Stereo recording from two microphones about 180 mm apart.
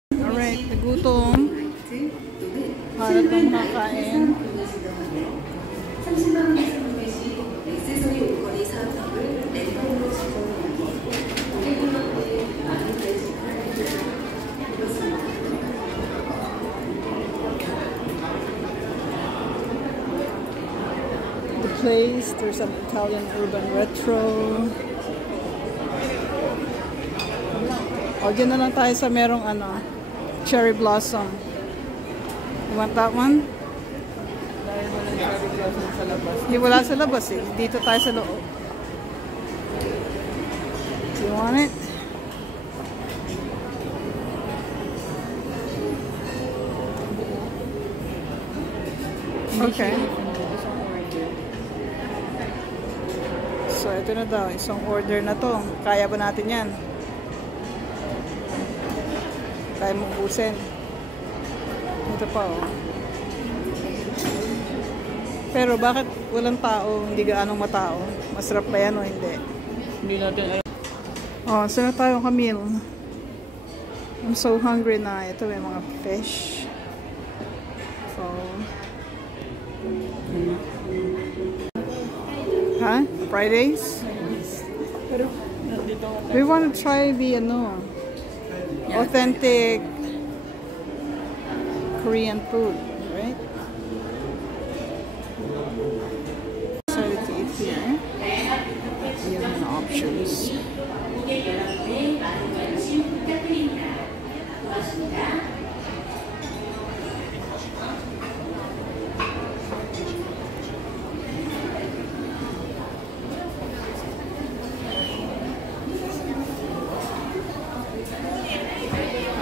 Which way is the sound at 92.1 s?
5° left (ahead or behind).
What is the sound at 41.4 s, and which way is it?
Speech, 15° left (ahead or behind).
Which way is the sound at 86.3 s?
15° left (ahead or behind).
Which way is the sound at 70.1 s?
20° right (ahead or behind).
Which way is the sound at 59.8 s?
15° left (ahead or behind).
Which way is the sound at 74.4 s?
20° left (ahead or behind).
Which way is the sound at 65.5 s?
5° left (ahead or behind).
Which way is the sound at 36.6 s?
10° left (ahead or behind).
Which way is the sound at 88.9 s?
10° left (ahead or behind).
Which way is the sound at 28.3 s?
25° left (ahead or behind).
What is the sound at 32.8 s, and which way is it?
Speech, 5° left (ahead or behind).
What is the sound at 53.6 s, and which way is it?
Speech, 10° left (ahead or behind).